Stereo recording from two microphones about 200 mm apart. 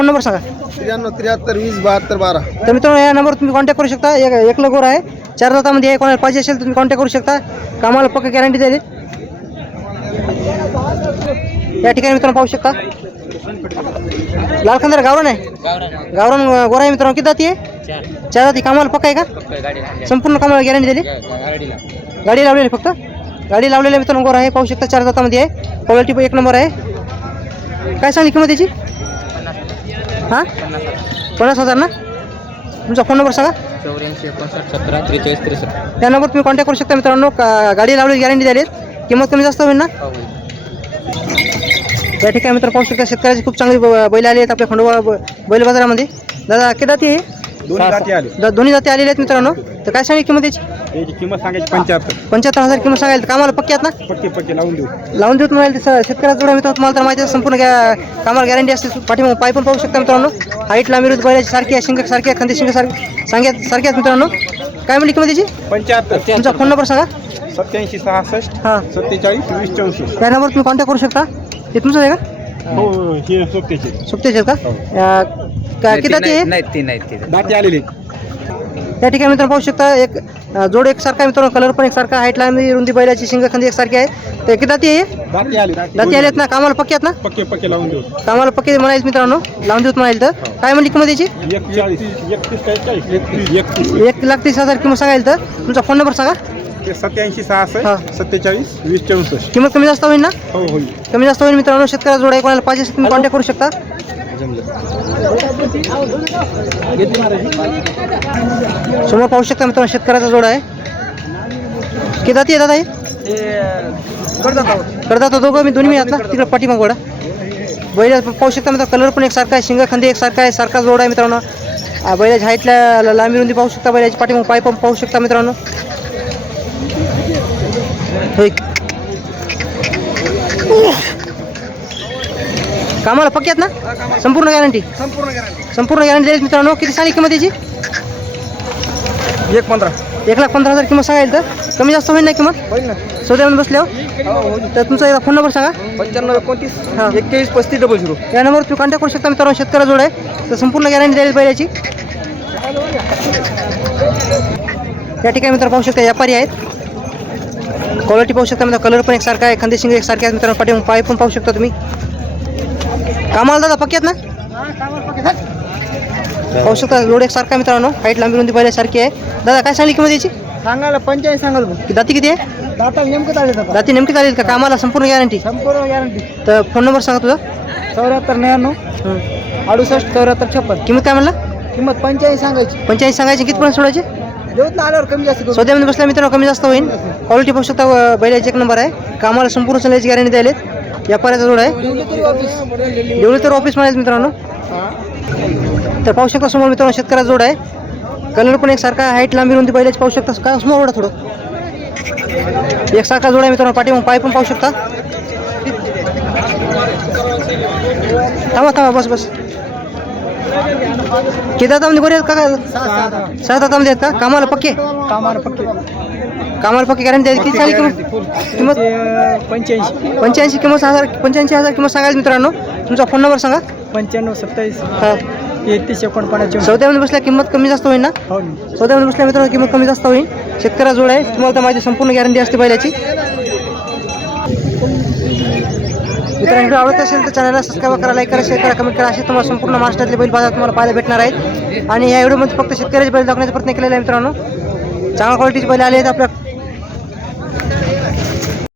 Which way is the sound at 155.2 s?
5° left (ahead or behind).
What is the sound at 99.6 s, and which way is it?
Speech, centre (ahead or behind).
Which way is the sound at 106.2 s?
55° right (ahead or behind).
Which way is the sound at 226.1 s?
5° left (ahead or behind).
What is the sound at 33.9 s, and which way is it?
A man's voice, 15° left (ahead or behind).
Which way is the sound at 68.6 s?
10° right (ahead or behind).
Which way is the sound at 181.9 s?
15° right (ahead or behind).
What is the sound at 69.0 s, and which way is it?
Speech, 20° left (ahead or behind).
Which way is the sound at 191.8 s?
25° right (ahead or behind).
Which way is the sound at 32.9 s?
Centre (ahead or behind).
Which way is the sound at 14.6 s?
Centre (ahead or behind).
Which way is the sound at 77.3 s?
50° right (ahead or behind).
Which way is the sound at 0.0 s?
Centre (ahead or behind).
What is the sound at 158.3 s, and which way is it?
Speech, centre (ahead or behind).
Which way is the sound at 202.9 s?
5° right (ahead or behind).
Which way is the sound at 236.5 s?
5° right (ahead or behind).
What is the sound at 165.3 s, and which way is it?
Speech, 20° right (ahead or behind).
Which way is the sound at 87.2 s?
30° right (ahead or behind).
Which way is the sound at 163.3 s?
Centre (ahead or behind).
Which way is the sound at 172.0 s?
Centre (ahead or behind).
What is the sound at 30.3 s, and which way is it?
Speech, 10° right (ahead or behind).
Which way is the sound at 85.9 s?
5° right (ahead or behind).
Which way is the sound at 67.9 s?
5° left (ahead or behind).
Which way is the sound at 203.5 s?
5° right (ahead or behind).